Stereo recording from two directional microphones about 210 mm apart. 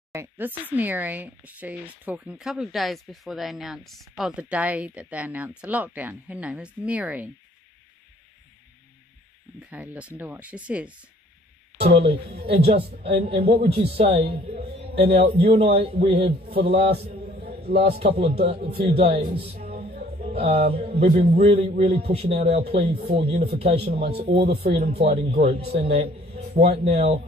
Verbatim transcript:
This is Mary. She's talking a couple of days before they announce, oh, the day that they announce a lockdown. Her name is Mary. Okay, listen to what she says. Absolutely. And just, and, and what would you say, and now you and I, we have, for the last last couple of da few days, um, we've been really, really pushing out our plea for unification amongst all the freedom fighting groups, and that right now,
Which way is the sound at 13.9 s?
30° right (ahead or behind).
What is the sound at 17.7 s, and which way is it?
A man's voice, 30° right (ahead or behind).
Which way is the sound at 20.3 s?
30° right (ahead or behind).